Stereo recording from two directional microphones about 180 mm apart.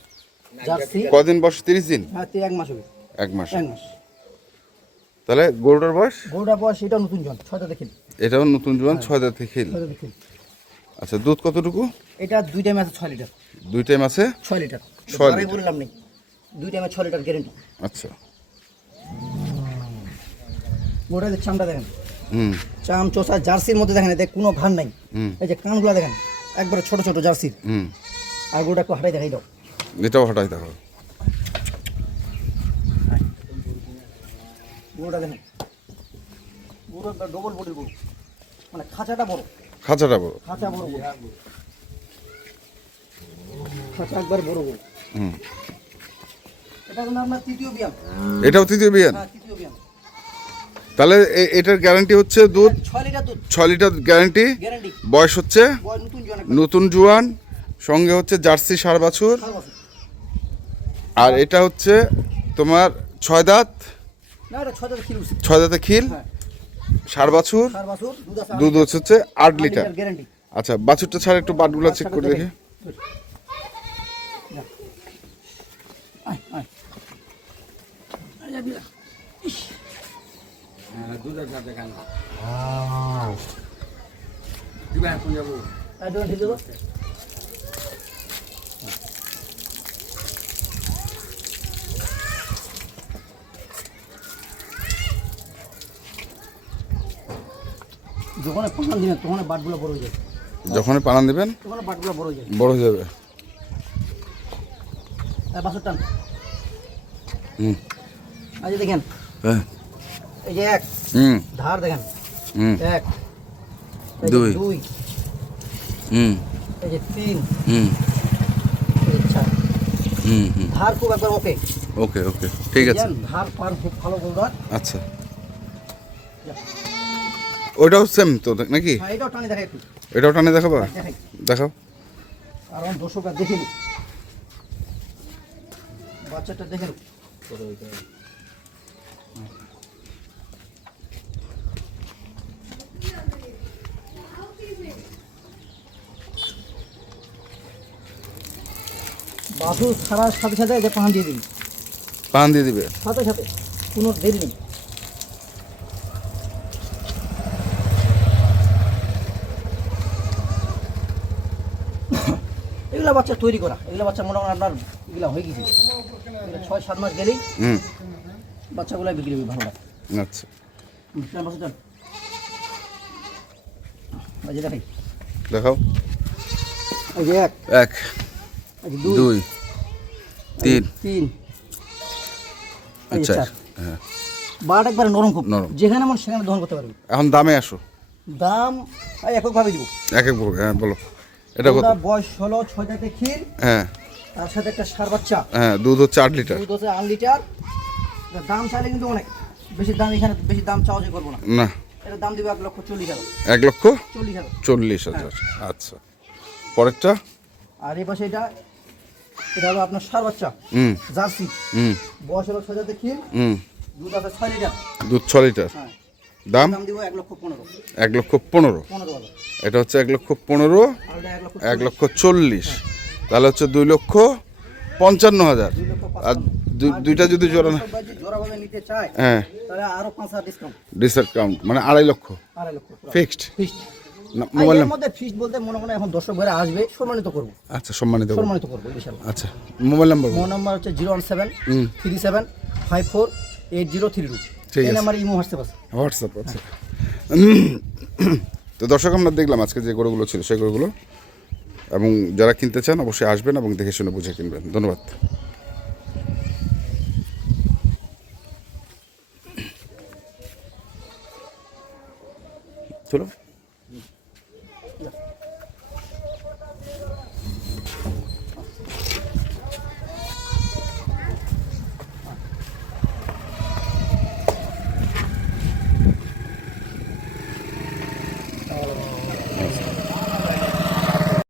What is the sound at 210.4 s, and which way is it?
Speech, 5° right (ahead or behind).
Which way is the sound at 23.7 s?
45° right (ahead or behind).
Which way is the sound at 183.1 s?
Centre (ahead or behind).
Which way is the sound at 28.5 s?
50° right (ahead or behind).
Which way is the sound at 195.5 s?
Centre (ahead or behind).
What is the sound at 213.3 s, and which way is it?
A man's voice, 5° right (ahead or behind).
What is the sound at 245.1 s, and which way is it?
Speech, 25° right (ahead or behind).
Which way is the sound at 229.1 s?
Centre (ahead or behind).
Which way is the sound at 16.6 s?
45° right (ahead or behind).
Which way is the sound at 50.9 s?
Centre (ahead or behind).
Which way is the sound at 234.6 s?
Centre (ahead or behind).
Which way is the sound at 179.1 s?
Centre (ahead or behind).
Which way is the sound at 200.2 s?
20° left (ahead or behind).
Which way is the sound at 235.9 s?
20° right (ahead or behind).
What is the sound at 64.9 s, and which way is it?
Speech, 5° right (ahead or behind).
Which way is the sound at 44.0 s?
50° left (ahead or behind).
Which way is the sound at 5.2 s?
Centre (ahead or behind).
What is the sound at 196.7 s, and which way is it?
Speech, 10° right (ahead or behind).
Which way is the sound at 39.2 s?
5° left (ahead or behind).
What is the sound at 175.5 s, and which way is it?
A man's voice, centre (ahead or behind).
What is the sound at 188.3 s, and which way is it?
Speech, 10° right (ahead or behind).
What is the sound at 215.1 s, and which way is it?
A man's voice, 5° right (ahead or behind).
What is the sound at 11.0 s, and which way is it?
Speech, centre (ahead or behind).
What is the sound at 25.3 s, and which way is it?
Speech, 45° right (ahead or behind).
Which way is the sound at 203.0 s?
Centre (ahead or behind).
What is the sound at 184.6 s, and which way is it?
A man's voice, 10° right (ahead or behind).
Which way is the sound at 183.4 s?
Centre (ahead or behind).